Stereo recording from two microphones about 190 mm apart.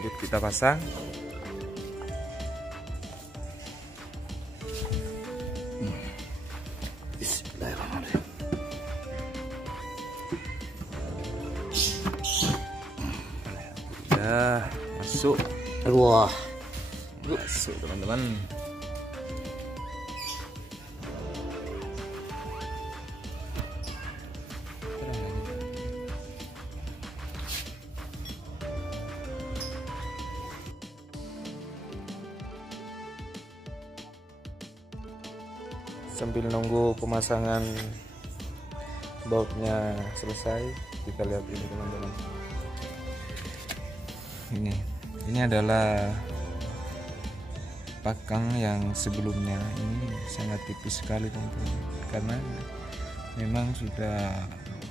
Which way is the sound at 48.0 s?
Centre (ahead or behind).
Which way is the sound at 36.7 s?
5° left (ahead or behind).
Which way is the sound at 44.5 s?
Centre (ahead or behind).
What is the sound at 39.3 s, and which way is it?
Speech, centre (ahead or behind).